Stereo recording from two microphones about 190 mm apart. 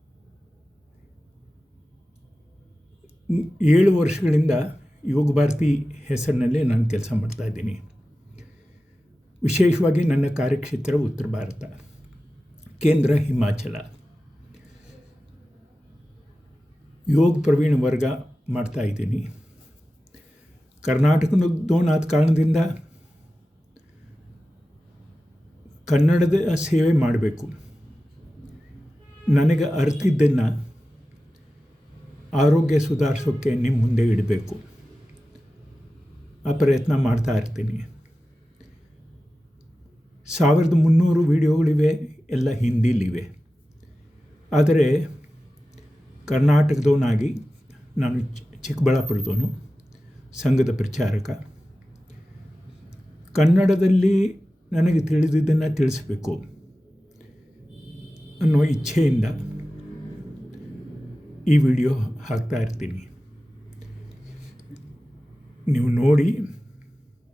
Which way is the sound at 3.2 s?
5° right (ahead or behind).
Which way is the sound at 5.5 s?
35° left (ahead or behind).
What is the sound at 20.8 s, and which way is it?
Speech, 5° right (ahead or behind).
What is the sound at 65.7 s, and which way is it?
A man's voice, centre (ahead or behind).